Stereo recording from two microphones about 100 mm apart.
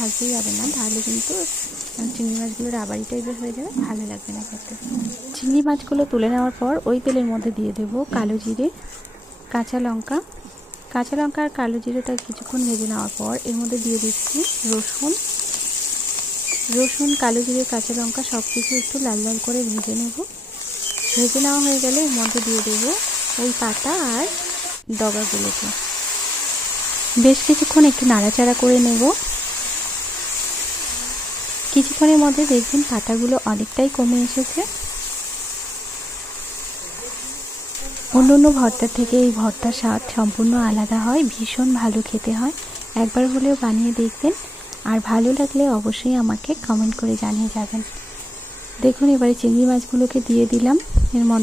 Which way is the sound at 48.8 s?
Centre (ahead or behind).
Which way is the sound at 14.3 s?
20° left (ahead or behind).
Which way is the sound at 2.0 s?
Centre (ahead or behind).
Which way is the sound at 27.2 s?
Centre (ahead or behind).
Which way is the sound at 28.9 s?
15° left (ahead or behind).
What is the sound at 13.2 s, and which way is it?
Speech, 5° left (ahead or behind).